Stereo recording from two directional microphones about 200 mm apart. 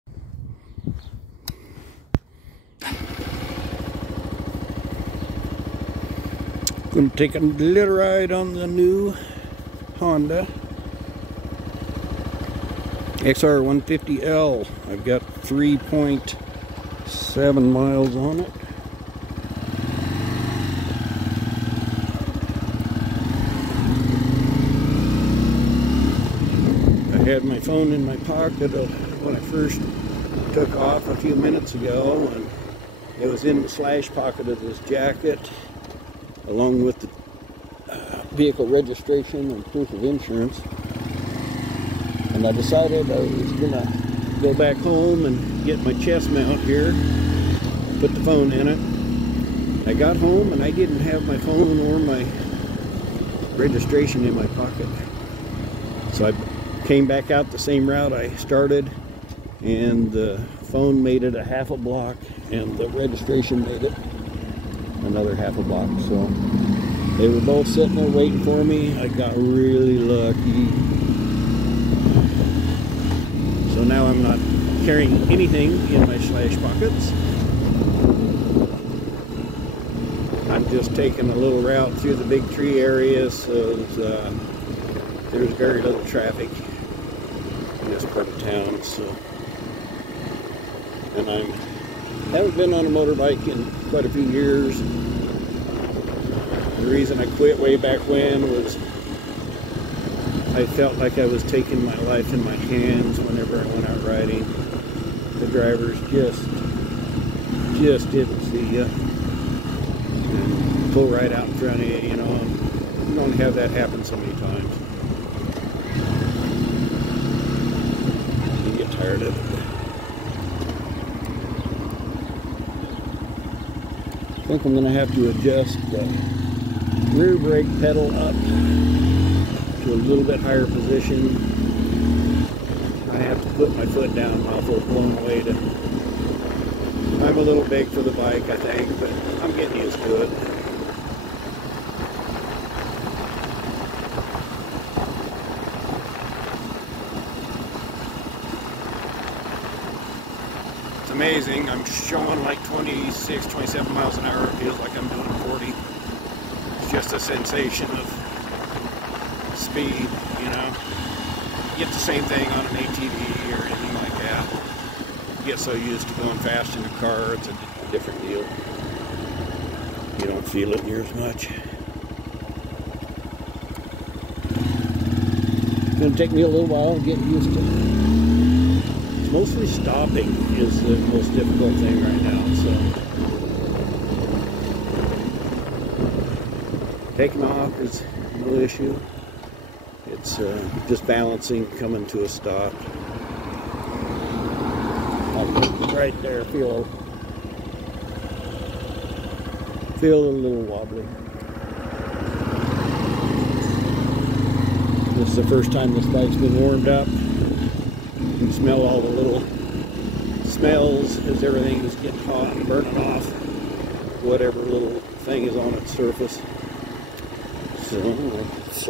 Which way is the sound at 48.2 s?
40° right (ahead or behind).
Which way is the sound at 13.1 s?
35° right (ahead or behind).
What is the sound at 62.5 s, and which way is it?
Speech, 25° right (ahead or behind).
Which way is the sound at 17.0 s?
15° right (ahead or behind).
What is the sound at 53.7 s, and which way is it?
Speech, 45° right (ahead or behind).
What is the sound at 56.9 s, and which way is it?
Speech, 40° right (ahead or behind).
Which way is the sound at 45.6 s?
40° right (ahead or behind).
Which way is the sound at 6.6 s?
35° right (ahead or behind).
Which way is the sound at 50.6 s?
40° right (ahead or behind).